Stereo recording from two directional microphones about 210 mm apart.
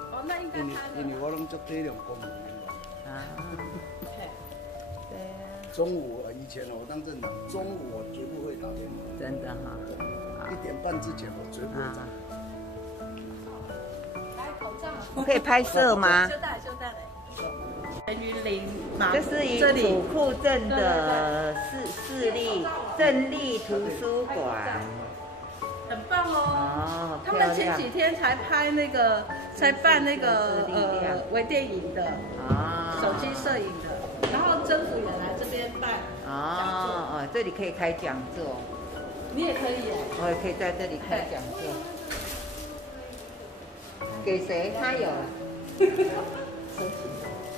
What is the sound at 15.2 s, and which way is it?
A woman's voice, 5° left (ahead or behind).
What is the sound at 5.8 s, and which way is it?
Speech, 50° left (ahead or behind).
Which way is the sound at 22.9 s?
5° right (ahead or behind).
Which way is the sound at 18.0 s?
60° right (ahead or behind).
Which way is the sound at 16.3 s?
15° right (ahead or behind).